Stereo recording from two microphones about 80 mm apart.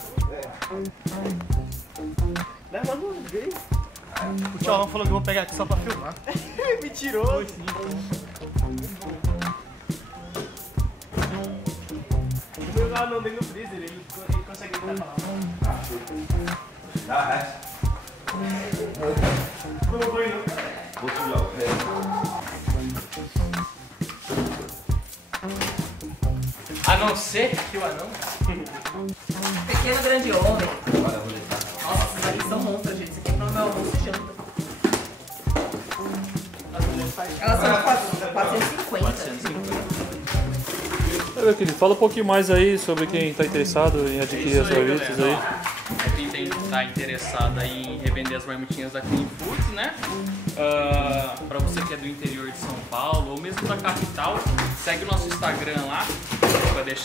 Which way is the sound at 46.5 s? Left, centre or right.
Centre.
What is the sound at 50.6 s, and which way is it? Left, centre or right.
Speech, centre.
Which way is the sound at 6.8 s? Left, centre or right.
Centre.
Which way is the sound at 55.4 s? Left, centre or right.
Centre.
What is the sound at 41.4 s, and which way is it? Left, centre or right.
Speech, centre.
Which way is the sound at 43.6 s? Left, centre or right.
Right.